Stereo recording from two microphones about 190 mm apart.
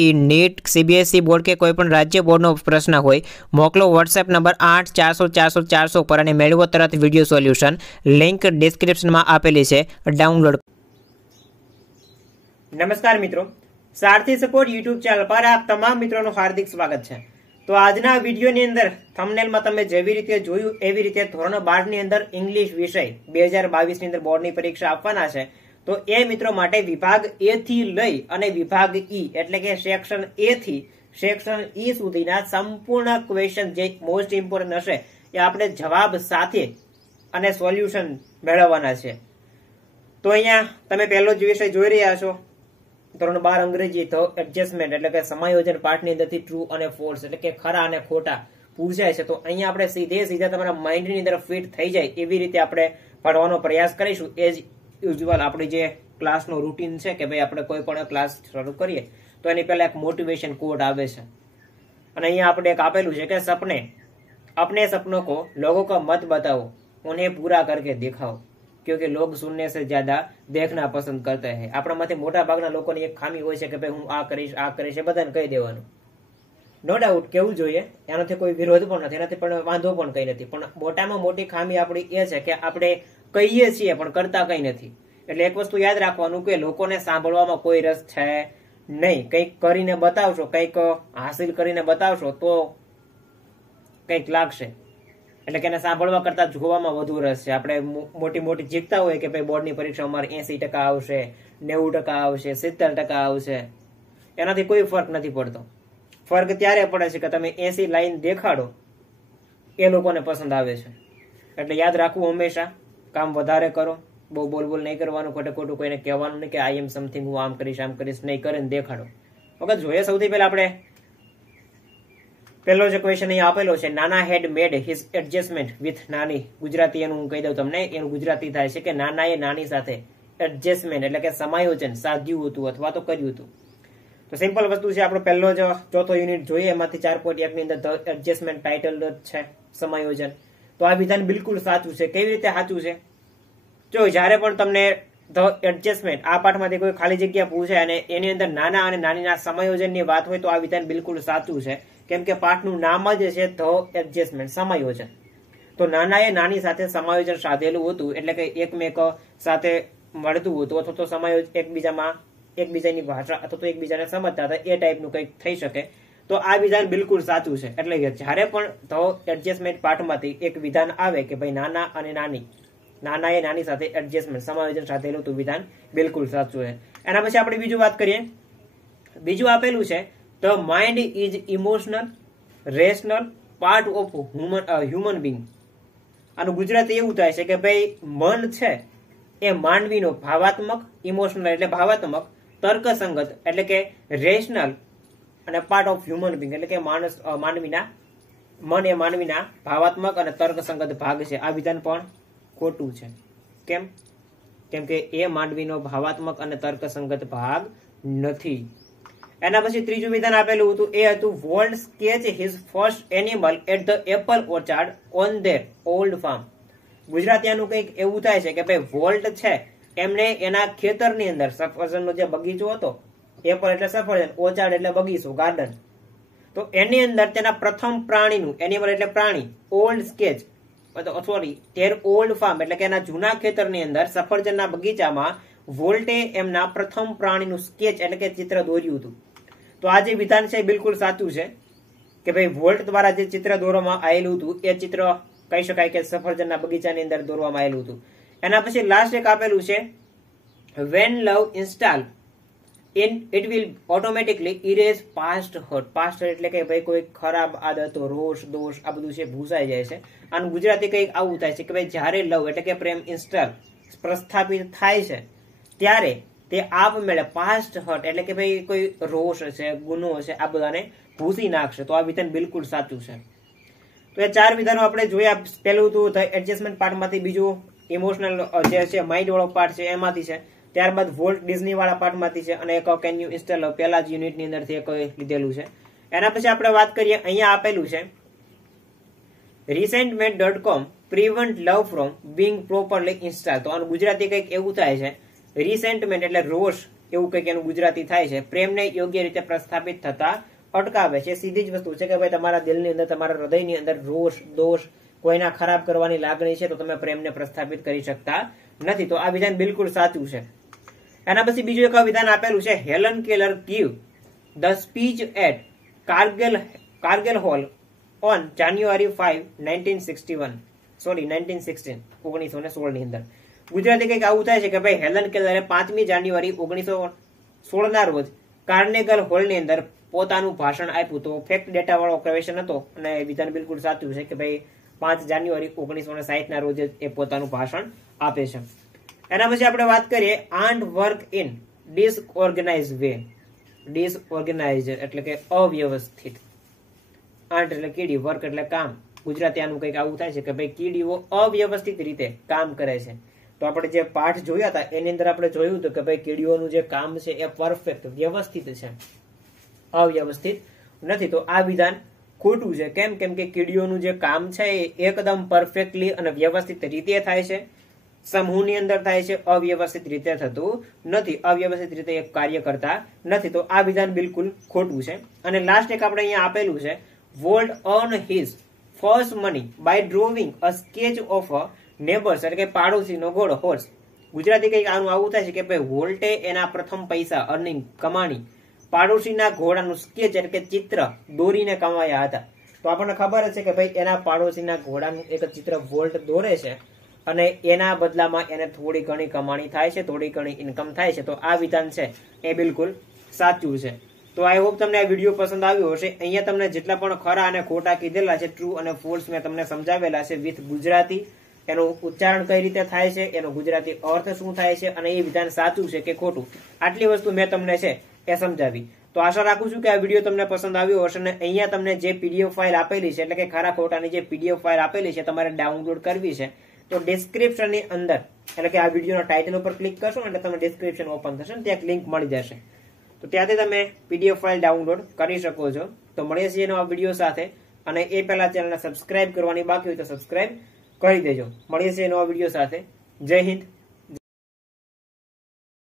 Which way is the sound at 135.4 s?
15° right (ahead or behind).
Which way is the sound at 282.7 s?
Centre (ahead or behind).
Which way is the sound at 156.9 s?
5° right (ahead or behind).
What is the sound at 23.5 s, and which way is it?
Speech, centre (ahead or behind).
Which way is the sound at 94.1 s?
Centre (ahead or behind).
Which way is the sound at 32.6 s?
Centre (ahead or behind).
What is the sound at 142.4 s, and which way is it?
Speech, 5° right (ahead or behind).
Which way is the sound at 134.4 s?
Centre (ahead or behind).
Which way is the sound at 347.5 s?
Centre (ahead or behind).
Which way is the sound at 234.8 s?
Centre (ahead or behind).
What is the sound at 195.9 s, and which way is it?
A man's voice, 15° right (ahead or behind).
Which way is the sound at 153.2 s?
10° right (ahead or behind).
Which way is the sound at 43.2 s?
15° right (ahead or behind).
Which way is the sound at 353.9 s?
15° right (ahead or behind).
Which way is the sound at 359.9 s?
20° right (ahead or behind).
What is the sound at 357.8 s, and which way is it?
Speech, 30° right (ahead or behind).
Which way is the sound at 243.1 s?
15° right (ahead or behind).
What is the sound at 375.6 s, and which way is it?
Speech, centre (ahead or behind).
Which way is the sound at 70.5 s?
Centre (ahead or behind).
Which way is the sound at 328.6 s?
Centre (ahead or behind).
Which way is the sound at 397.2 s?
15° right (ahead or behind).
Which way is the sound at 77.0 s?
20° right (ahead or behind).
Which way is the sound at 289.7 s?
Centre (ahead or behind).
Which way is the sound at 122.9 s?
15° right (ahead or behind).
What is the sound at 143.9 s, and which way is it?
Speech, centre (ahead or behind).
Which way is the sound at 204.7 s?
Centre (ahead or behind).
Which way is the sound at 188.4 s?
10° right (ahead or behind).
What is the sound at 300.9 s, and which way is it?
Speech, 15° right (ahead or behind).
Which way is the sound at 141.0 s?
15° right (ahead or behind).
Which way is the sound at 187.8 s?
Centre (ahead or behind).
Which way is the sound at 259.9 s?
Centre (ahead or behind).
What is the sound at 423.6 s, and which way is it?
Speech, 5° right (ahead or behind).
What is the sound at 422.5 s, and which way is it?
Speech, 15° right (ahead or behind).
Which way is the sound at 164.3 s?
15° right (ahead or behind).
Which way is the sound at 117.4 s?
10° right (ahead or behind).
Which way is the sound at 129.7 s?
15° right (ahead or behind).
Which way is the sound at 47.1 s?
25° right (ahead or behind).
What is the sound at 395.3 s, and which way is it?
Speech, 35° right (ahead or behind).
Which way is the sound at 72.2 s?
15° right (ahead or behind).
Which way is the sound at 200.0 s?
Centre (ahead or behind).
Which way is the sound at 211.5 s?
15° right (ahead or behind).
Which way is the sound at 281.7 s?
15° right (ahead or behind).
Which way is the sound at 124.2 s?
5° right (ahead or behind).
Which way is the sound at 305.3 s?
15° right (ahead or behind).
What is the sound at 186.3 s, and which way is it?
A man's voice, centre (ahead or behind).